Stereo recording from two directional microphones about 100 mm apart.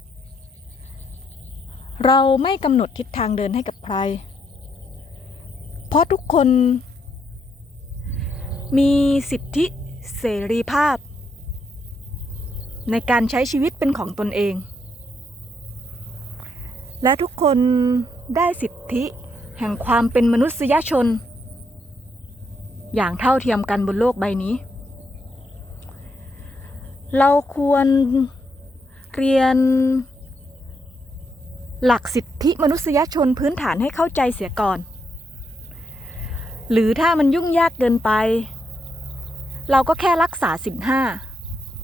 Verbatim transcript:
เราไม่กำหนดทิศทางเดินให้กับใครเพราะทุกคนมีสิทธิเสรีภาพในการใช้ชีวิตเป็นของตนเองและทุกคนได้สิทธิแห่งความเป็นมนุษยชนอย่างเท่าเทียมกันบนโลกใบนี้เราควรเรียนหลักสิทธิมนุษยชนพื้นฐานให้เข้าใจเสียก่อนหรือถ้ามันยุ่งยากเกินไปเราก็แค่รักษาศีลห้า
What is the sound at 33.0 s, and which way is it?
Speech, 45° right (ahead or behind).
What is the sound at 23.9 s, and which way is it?
Speech, 15° left (ahead or behind).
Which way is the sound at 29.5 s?
30° left (ahead or behind).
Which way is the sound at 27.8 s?
55° left (ahead or behind).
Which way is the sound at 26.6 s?
15° left (ahead or behind).